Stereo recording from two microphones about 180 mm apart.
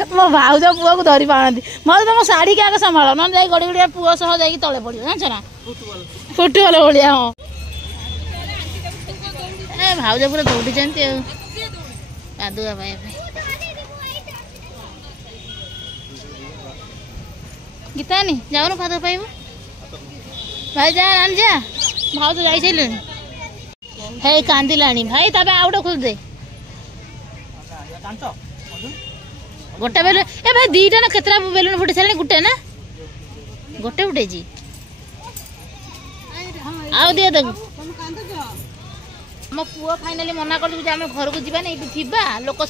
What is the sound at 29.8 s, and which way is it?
A woman's voice, 20° right (ahead or behind).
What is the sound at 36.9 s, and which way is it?
A woman's voice, 25° right (ahead or behind).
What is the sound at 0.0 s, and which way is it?
Speech, 20° right (ahead or behind).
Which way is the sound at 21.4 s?
15° right (ahead or behind).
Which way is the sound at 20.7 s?
10° right (ahead or behind).